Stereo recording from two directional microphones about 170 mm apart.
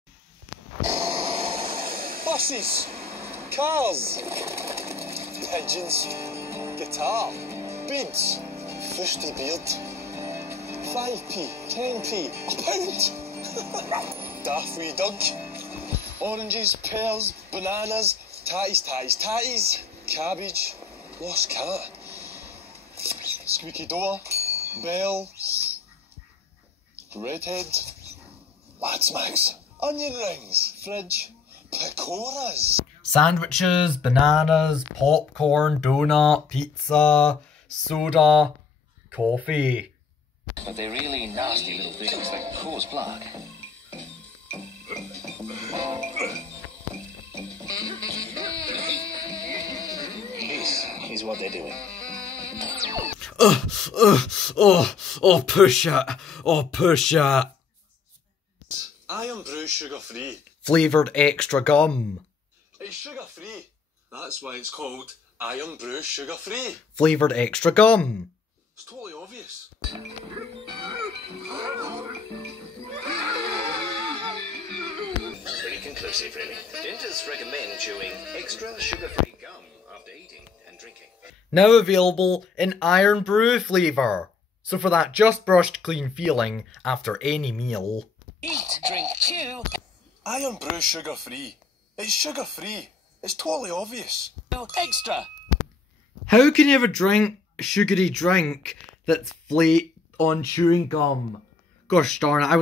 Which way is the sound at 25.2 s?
70° right (ahead or behind).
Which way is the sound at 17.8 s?
40° right (ahead or behind).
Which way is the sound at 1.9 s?
60° right (ahead or behind).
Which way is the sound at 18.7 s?
70° right (ahead or behind).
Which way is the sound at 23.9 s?
10° right (ahead or behind).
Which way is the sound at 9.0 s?
15° right (ahead or behind).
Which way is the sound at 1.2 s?
35° right (ahead or behind).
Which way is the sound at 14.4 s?
15° right (ahead or behind).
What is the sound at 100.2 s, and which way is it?
Speech, 15° left (ahead or behind).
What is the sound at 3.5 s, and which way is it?
Speech, 15° right (ahead or behind).